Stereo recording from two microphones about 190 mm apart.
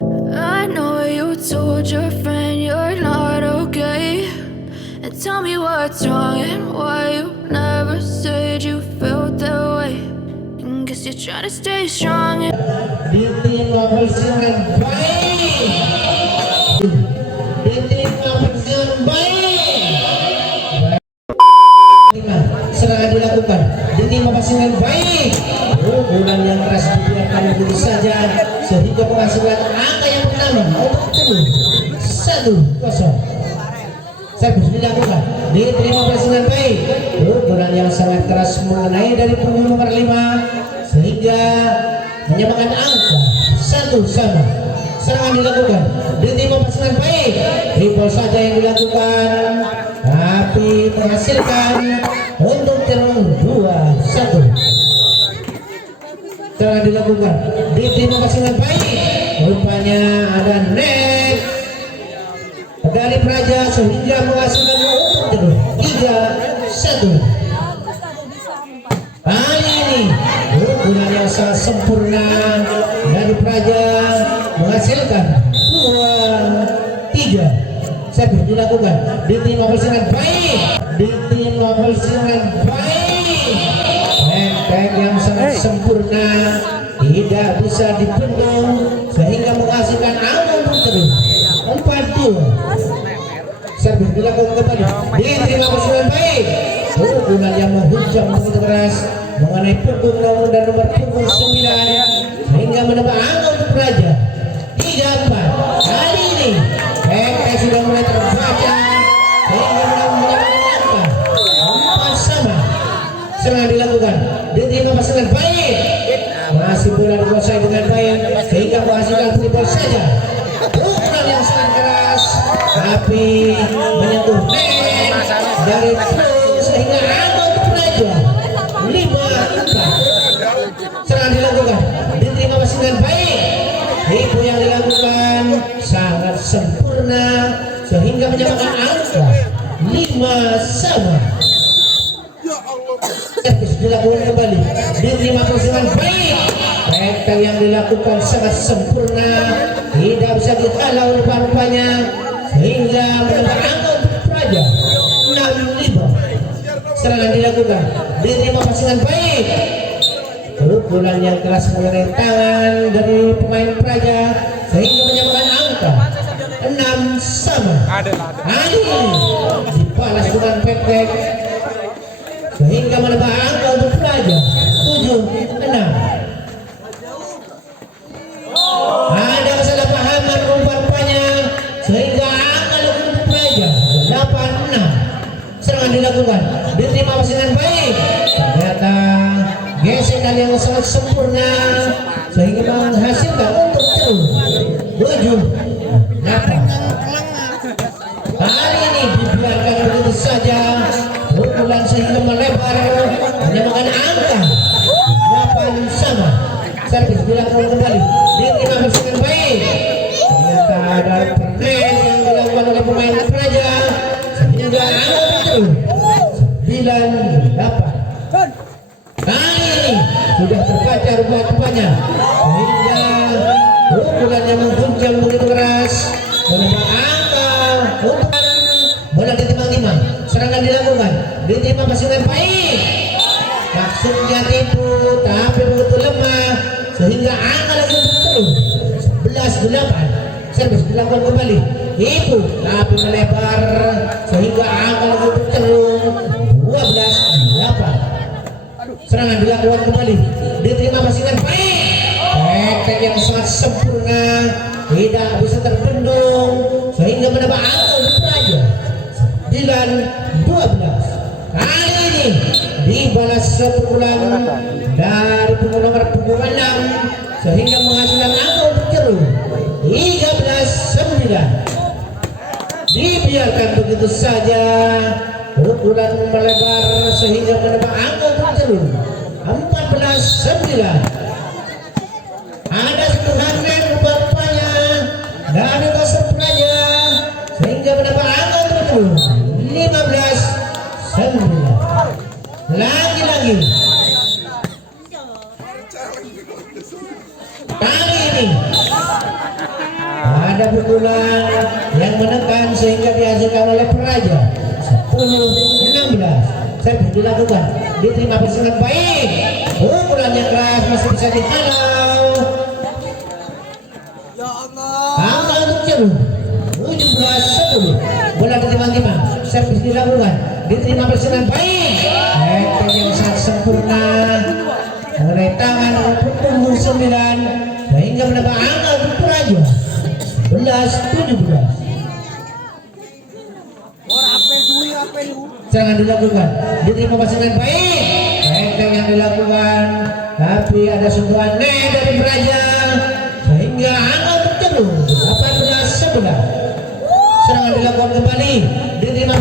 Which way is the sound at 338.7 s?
55° right (ahead or behind).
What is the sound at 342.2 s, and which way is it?
Music, 55° right (ahead or behind).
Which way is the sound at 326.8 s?
55° right (ahead or behind).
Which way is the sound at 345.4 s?
55° right (ahead or behind).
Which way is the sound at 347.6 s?
55° right (ahead or behind).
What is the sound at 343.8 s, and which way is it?
Music, 55° right (ahead or behind).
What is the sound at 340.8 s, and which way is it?
A man's voice, 55° right (ahead or behind).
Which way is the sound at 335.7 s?
55° right (ahead or behind).